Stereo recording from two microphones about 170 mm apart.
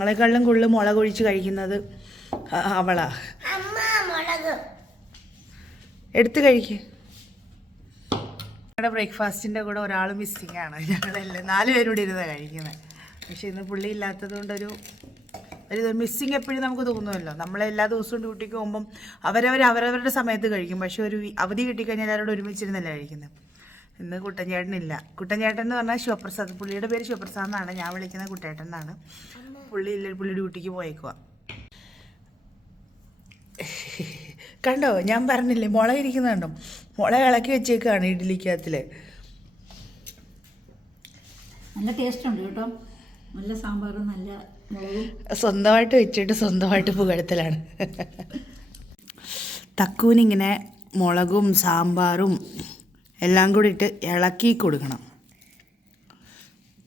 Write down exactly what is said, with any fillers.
അവളെക്കാളും കൂടുതൽ മുളക് ഒഴിച്ച് കഴിക്കുന്നത് അവളാ. എടുത്ത് കഴിക്ക്. ഞങ്ങളുടെ ബ്രേക്ക്ഫാസ്റ്റിൻ്റെ കൂടെ ഒരാൾ മിസ്സിങ് ആണ്. ഞങ്ങളെല്ലാം നാല് പേരൂടെ ഇരുന്ന് കഴിക്കുന്നത്. പക്ഷെ ഇന്ന് പുള്ളി ഇല്ലാത്തത് കൊണ്ടൊരു ഒരു മിസ്സിങ് എപ്പോഴും നമുക്ക് തോന്നുമല്ലോ. നമ്മളെല്ലാ ദിവസവും ഡ്യൂട്ടിക്ക് പോകുമ്പം അവരവർ അവരവരുടെ സമയത്ത് കഴിക്കും. പക്ഷെ ഒരു അവധി കിട്ടിക്കഴിഞ്ഞാൽ എല്ലാവരോടും ഒരുമിച്ചിരുന്നല്ലേ കഴിക്കുന്നത്. ഇന്ന് കുട്ടൻചേട്ടനില്ല. കുട്ടൻചേട്ടൻ എന്ന് പറഞ്ഞാൽ ശിവപ്രസാദ്, പുള്ളിയുടെ പേര് ശിവപ്രസാദ് എന്നാണ്. ഞാൻ വിളിക്കുന്നത് കുട്ടേട്ടൻ എന്നാണ്. പുള്ളി ഇല്ല, പുള്ളി ഡ്യൂട്ടിക്ക് പോയേക്കുക. കണ്ടോ, ഞാൻ പറഞ്ഞില്ലേ മുളക് ഇരിക്കുന്നത് കണ്ടോ, മുളക് ഇളക്കി വെച്ചേക്കാണ് ഇഡ്ഡലിക്കകത്തിൽ. നല്ല ടേസ്റ്റ് ഉണ്ട് കേട്ടോ, നല്ല സാമ്പാർ, നല്ല മുളകും. സ്വന്തമായിട്ട് വെച്ചിട്ട് സ്വന്തമായിട്ട് പുകഴ്ത്തലാണ്. തക്കൂനിങ്ങനെ മുളകും സാമ്പാറും എല്ലാം കൂടി ഇട്ട് ഇളക്കി കൊടുക്കണം.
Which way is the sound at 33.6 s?
Centre (ahead or behind).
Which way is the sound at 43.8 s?
25° right (ahead or behind).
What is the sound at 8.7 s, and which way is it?
Speech, centre (ahead or behind).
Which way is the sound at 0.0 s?
Centre (ahead or behind).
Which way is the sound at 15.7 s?
Centre (ahead or behind).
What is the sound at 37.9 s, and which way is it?
A woman's voice, centre (ahead or behind).